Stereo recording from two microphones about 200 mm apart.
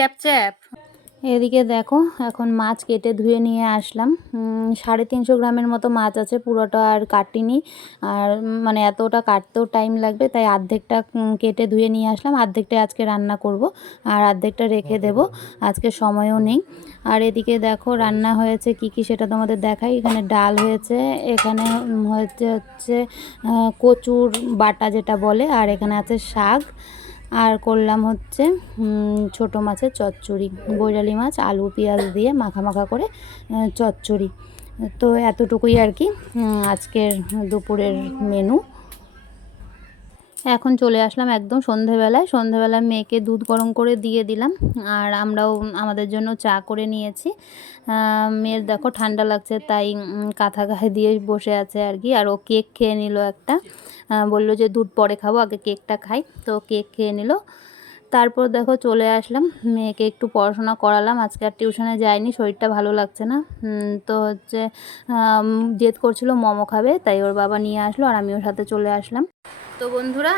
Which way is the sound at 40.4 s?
35° left (ahead or behind).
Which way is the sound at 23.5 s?
25° left (ahead or behind).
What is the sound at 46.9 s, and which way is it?
Speech, 35° left (ahead or behind).